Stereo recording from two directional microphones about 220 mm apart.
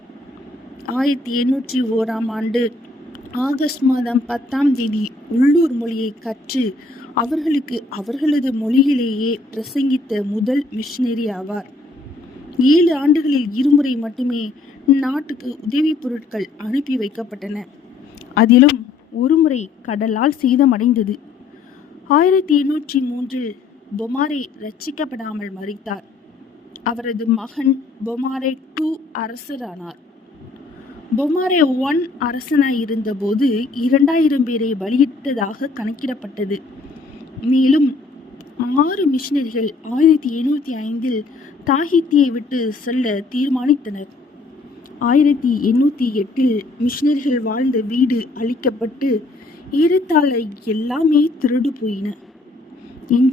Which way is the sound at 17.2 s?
Centre (ahead or behind).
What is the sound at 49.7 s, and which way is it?
A woman's voice, 90° left.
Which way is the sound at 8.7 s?
85° left.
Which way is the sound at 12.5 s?
80° left.